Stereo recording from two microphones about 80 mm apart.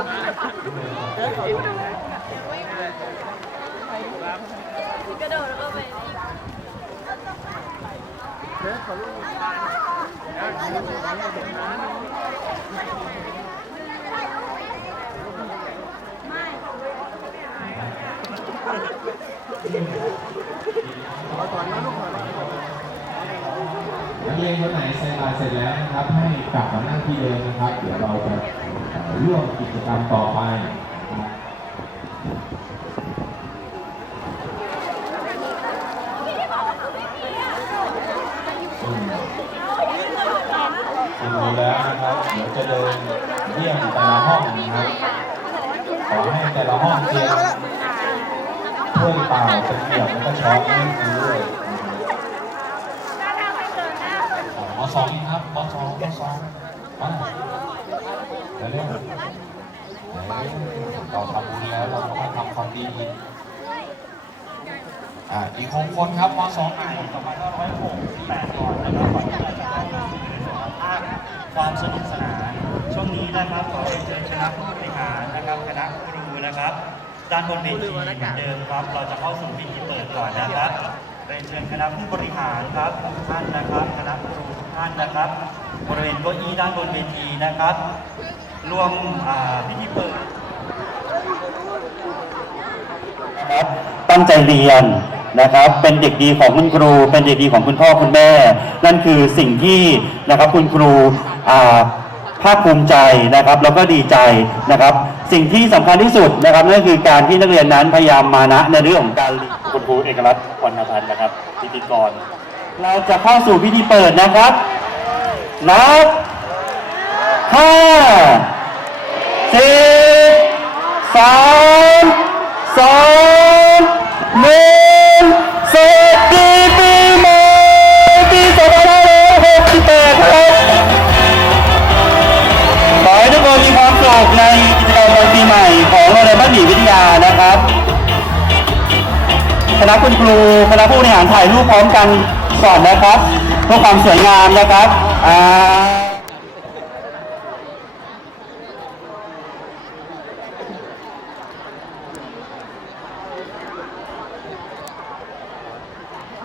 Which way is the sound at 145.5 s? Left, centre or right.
Centre.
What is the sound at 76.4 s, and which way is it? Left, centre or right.
A man's voice, right.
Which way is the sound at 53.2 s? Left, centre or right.
Right.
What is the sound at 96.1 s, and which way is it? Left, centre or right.
A man's voice, left.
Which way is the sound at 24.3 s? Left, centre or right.
Right.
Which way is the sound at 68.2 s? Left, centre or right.
Right.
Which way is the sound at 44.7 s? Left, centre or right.
Right.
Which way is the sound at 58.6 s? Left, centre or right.
Right.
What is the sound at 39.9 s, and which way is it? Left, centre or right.
Chatter, right.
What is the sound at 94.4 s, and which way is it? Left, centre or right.
A man's voice, left.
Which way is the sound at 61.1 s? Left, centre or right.
Right.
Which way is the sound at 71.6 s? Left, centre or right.
Right.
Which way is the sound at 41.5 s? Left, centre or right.
Right.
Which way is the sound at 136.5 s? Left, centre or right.
Left.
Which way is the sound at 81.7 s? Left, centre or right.
Right.